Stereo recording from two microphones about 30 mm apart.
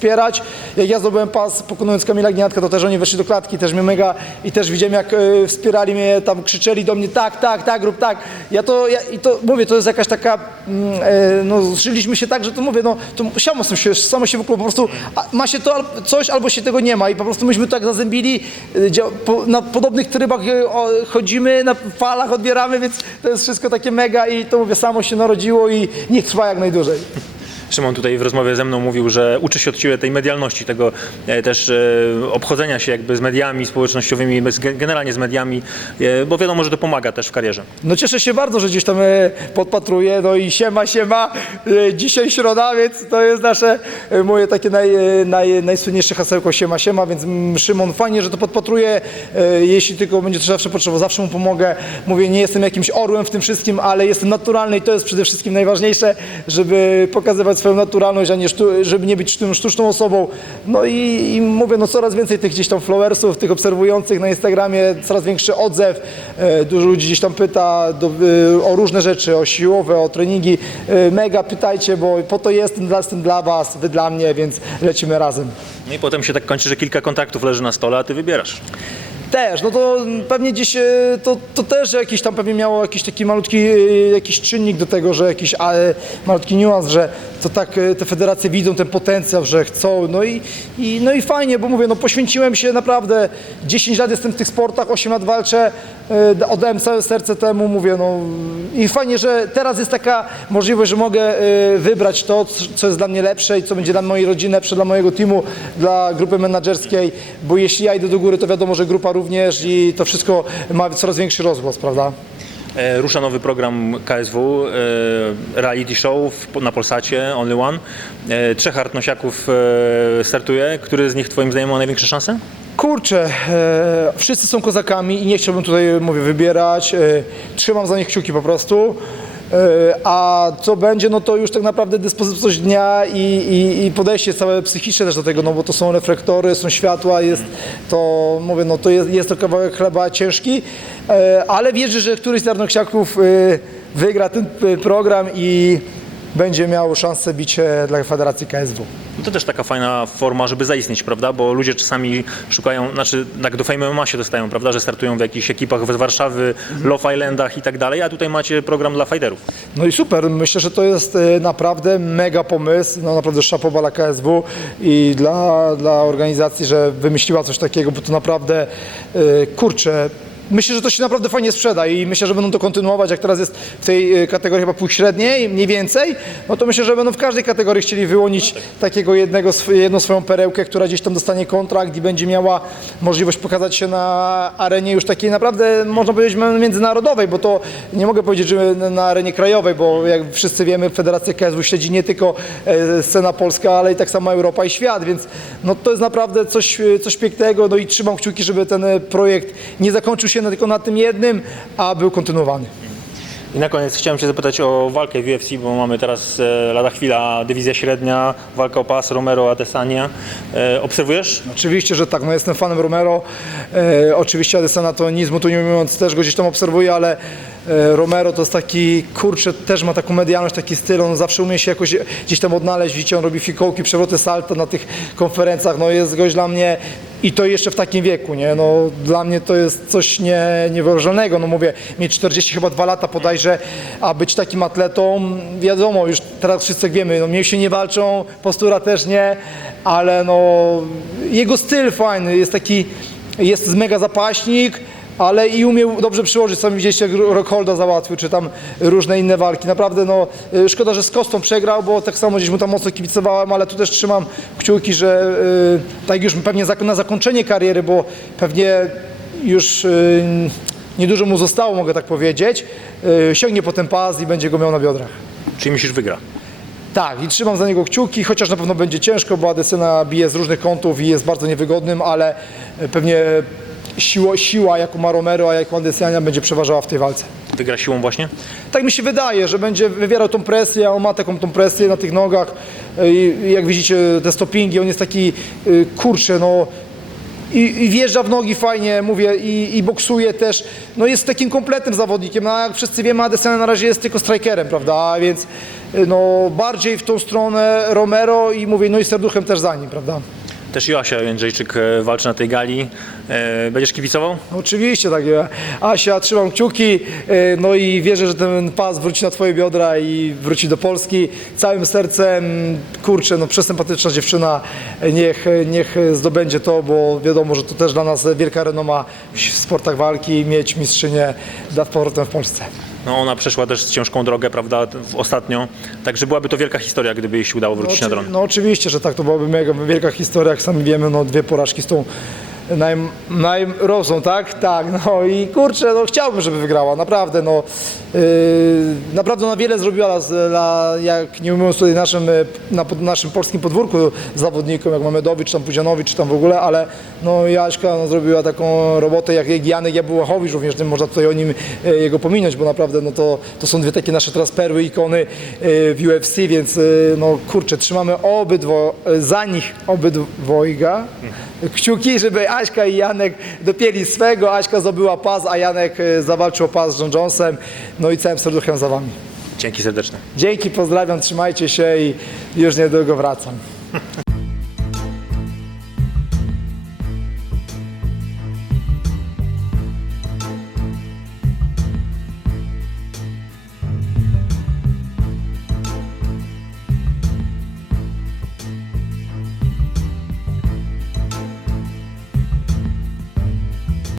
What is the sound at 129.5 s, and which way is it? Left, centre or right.
Speech, left.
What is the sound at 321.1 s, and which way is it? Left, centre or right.
Speech, left.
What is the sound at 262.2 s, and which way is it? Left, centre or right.
A man's voice, left.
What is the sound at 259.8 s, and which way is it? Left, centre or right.
A man's voice, left.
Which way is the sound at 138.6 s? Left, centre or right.
Left.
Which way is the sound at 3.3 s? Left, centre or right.
Left.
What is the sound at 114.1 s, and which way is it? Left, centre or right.
A man's voice, left.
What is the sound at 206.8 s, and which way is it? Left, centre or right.
A man's voice, left.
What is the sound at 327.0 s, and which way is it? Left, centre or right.
Speech, left.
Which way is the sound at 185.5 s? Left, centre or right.
Left.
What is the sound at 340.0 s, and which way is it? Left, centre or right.
A man's voice, left.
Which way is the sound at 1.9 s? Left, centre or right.
Left.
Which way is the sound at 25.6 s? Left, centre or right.
Left.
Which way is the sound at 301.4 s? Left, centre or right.
Left.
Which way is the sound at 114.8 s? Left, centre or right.
Left.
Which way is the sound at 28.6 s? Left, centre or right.
Left.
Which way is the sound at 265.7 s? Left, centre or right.
Left.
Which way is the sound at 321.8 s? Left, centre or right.
Left.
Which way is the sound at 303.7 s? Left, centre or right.
Left.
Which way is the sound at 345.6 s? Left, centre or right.
Left.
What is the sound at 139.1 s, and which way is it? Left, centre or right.
A man's voice, left.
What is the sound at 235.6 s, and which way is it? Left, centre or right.
A man's voice, left.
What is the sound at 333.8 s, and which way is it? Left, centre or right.
A man's voice, left.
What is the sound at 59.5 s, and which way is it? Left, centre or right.
A man's voice, left.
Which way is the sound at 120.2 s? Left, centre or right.
Left.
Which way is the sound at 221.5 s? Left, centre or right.
Left.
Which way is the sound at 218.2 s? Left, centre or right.
Left.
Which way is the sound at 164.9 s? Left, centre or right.
Left.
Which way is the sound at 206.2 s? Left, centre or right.
Left.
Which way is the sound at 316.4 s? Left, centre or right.
Left.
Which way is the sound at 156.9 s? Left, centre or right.
Left.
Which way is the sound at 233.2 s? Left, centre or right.
Left.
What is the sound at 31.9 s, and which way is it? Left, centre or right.
Speech, left.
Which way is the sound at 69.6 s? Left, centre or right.
Left.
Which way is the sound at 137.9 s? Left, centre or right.
Left.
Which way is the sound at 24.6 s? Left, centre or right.
Left.